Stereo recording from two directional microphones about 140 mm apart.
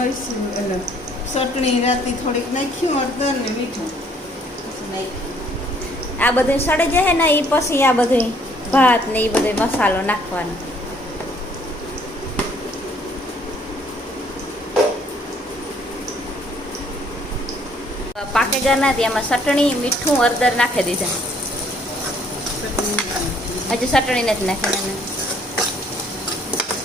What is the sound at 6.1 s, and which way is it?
A woman's voice, 10° left (ahead or behind).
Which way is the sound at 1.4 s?
50° left (ahead or behind).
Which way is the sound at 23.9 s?
5° left (ahead or behind).